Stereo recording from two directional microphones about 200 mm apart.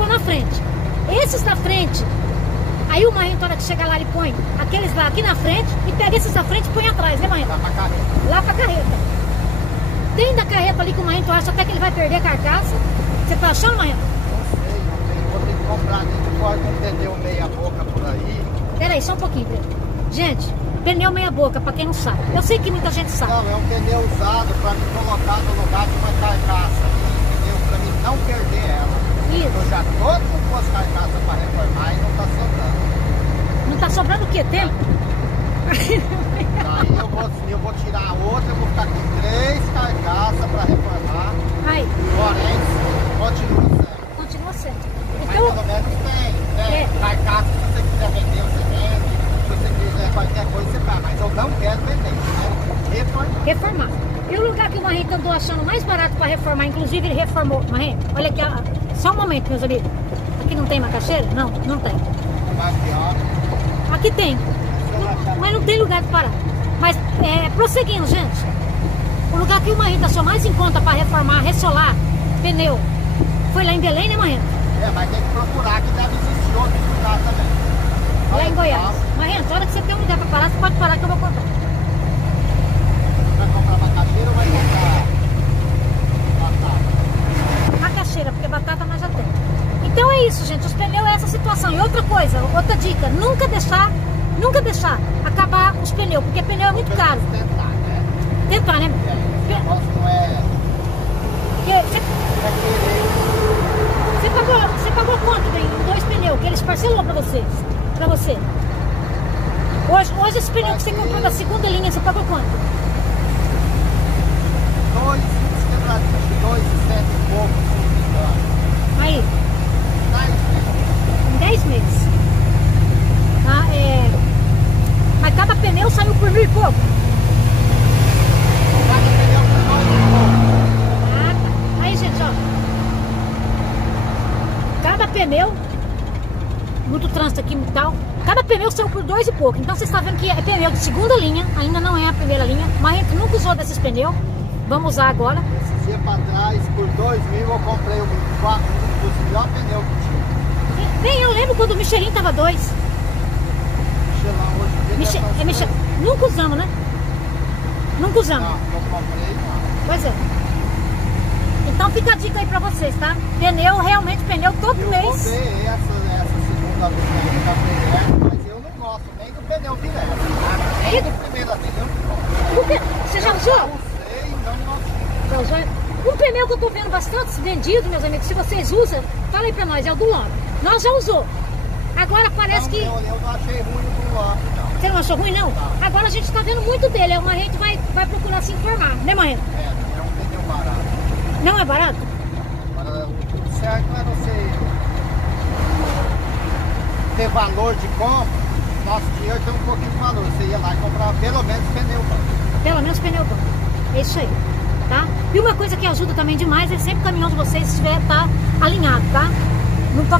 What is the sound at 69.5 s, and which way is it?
Speech, 30° left (ahead or behind).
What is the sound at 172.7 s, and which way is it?
Vehicle, 50° left (ahead or behind).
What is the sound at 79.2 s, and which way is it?
A woman's voice, 35° left (ahead or behind).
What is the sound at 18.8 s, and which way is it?
Speech, 50° left (ahead or behind).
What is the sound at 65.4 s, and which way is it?
Speech, 35° left (ahead or behind).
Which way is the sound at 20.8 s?
30° left (ahead or behind).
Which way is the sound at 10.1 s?
40° left (ahead or behind).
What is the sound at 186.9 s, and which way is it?
Speech, 45° left (ahead or behind).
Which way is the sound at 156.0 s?
35° left (ahead or behind).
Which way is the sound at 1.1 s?
40° left (ahead or behind).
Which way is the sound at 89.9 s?
25° left (ahead or behind).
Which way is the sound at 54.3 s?
45° left (ahead or behind).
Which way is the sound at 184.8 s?
35° left (ahead or behind).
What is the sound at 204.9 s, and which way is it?
Speech, 40° left (ahead or behind).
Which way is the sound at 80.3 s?
25° left (ahead or behind).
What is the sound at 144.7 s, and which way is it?
Speech, 25° left (ahead or behind).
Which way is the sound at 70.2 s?
30° left (ahead or behind).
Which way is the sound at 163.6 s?
20° left (ahead or behind).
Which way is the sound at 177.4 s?
50° left (ahead or behind).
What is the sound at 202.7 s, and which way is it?
Speech, 40° left (ahead or behind).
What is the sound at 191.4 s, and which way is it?
Speech, 35° left (ahead or behind).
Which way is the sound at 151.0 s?
35° left (ahead or behind).